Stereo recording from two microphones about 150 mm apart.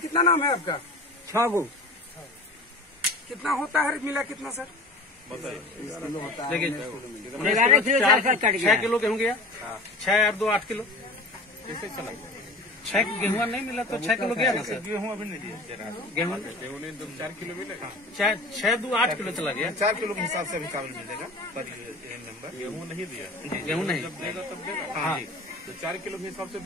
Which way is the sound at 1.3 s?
20° right (ahead or behind).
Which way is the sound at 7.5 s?
50° right (ahead or behind).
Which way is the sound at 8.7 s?
5° left (ahead or behind).